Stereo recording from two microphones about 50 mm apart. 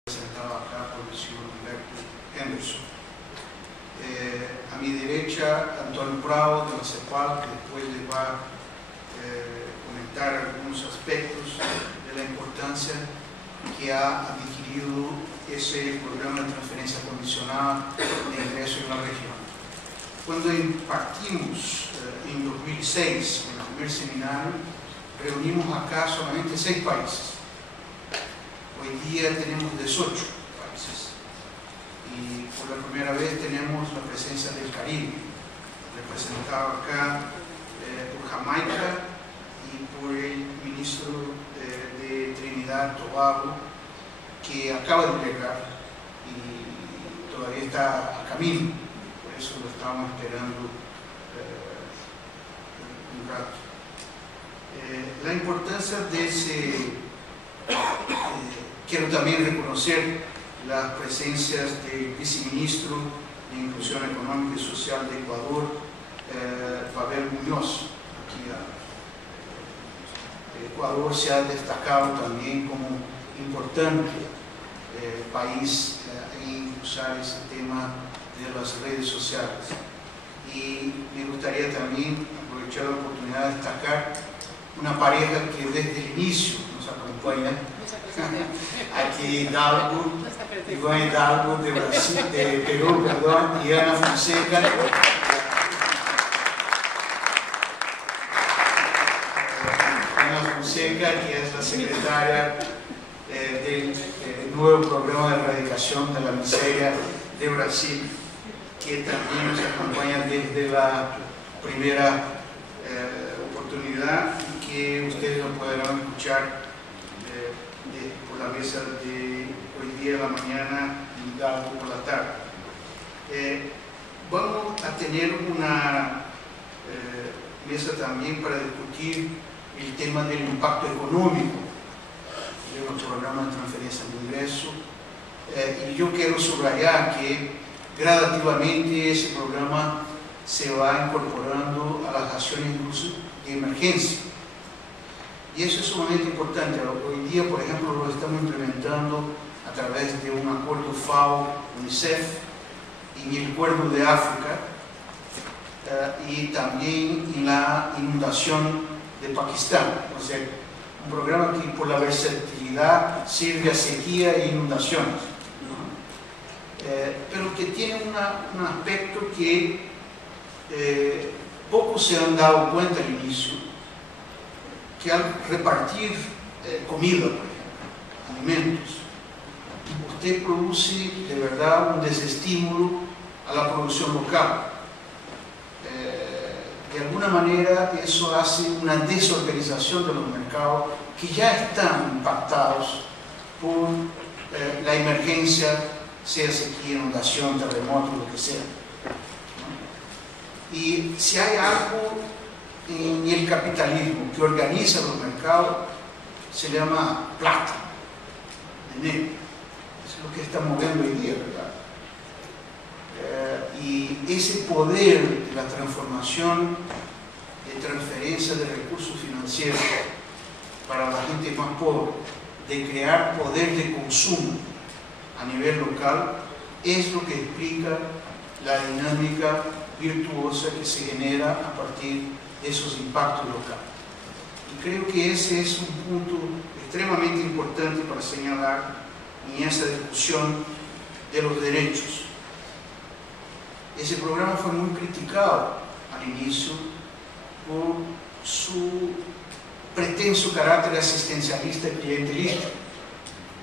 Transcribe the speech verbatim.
Presentado acá por el señor Humberto Emerson. Eh, a mi derecha, Antonio Prado de la CEPAL, que después les va a eh, comentar algunos aspectos de la importancia que ha adquirido ese programa de transferencia condicionada de ingreso en la región. Cuando impartimos eh, en dos mil seis, en el primer seminario, reunimos acá solamente seis países. Hoy día tenemos dieciocho países y por la primera vez tenemos la presencia del Caribe, representado acá eh, por Jamaica y por el ministro eh, de Trinidad y Tobago, que acaba de llegar y todavía está a camino, por eso lo estamos esperando eh, un rato. Eh, la importancia de ese, eh, quiero también reconocer las presencias del viceministro de Inclusión Económica y Social de Ecuador, eh, Pavel Muñoz. Aquí eh, Ecuador se ha destacado también como importante eh, país eh, en impulsar ese tema de las redes sociales. Y me gustaría también aprovechar la oportunidad de destacar una pareja que desde el inicio nos acompaña, aquí Hidalgo, Iván Hidalgo de, Brasil, de Perú, perdón, y Ana Fonseca. Ana Fonseca, que es la secretaria eh, del eh, nuevo programa de erradicación de la miseria de Brasil, que también nos acompaña desde la primera eh, oportunidad y que ustedes lo podrán escuchar eh, de, por la mesa de hoy día a la mañana y Hidalgo por la tarde. Eh, vamos a tener una eh, mesa también para discutir el tema del impacto económico de los programas de transferencia de ingresos, eh, y yo quiero subrayar que gradativamente ese programa se va incorporando a las acciones incluso de emergencia, y eso es sumamente importante. Hoy día, por ejemplo, lo estamos implementando a través de un acuerdo FAO, UNICEF y el Acuerdo de África, uh, y también en la inundación de Pakistán, o sea, un programa que por la versatilidad sirve a sequía e inundaciones, ¿no? eh, pero que tiene una, un aspecto que eh, pocos se han dado cuenta al inicio, que al repartir eh, comida, por ejemplo, alimentos, usted produce de verdad un desestímulo a la producción local. Eh, de alguna manera eso hace una desorganización de los mercados que ya están impactados por eh, la emergencia, sea sequía, inundación, terremoto, lo que sea, ¿no? Y si hay algo en el capitalismo que organiza los mercados, se llama plata, dinero. Eso es lo que está moviendo hoy día, ¿verdad? Eh, y ese poder de la transformación, de transferencia de recursos financieros para la gente más pobre, de crear poder de consumo a nivel local, es lo que explica la dinámica virtuosa que se genera a partir de esos impactos locales. Y creo que ese es un punto extremadamente importante para señalar en esa discusión de los derechos. Ese programa fue muy criticado al inicio por su pretenso carácter asistencialista y clientelista.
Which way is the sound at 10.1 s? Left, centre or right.
Centre.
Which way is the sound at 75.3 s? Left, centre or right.
Centre.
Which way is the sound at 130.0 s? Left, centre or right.
Centre.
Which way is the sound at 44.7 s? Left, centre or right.
Centre.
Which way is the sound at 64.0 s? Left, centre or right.
Centre.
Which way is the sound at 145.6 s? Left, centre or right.
Centre.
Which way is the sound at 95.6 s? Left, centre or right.
Left.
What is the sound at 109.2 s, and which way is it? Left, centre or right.
Music, right.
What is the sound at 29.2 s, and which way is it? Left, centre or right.
A man's voice, centre.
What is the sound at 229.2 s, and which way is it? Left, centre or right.
A man's voice, centre.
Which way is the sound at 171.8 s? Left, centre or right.
Centre.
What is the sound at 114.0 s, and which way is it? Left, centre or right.
Speech, centre.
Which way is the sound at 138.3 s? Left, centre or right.
Centre.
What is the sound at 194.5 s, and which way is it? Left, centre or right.
Speech, right.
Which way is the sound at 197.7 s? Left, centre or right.
Centre.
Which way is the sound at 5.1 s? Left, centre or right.
Centre.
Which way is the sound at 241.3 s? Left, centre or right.
Centre.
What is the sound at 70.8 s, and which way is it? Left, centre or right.
Speech, centre.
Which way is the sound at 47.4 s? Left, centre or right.
Centre.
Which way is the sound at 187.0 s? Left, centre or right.
Centre.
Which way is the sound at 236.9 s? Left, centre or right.
Centre.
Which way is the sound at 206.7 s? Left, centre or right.
Centre.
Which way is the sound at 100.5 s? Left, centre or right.
Centre.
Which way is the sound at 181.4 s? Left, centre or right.
Centre.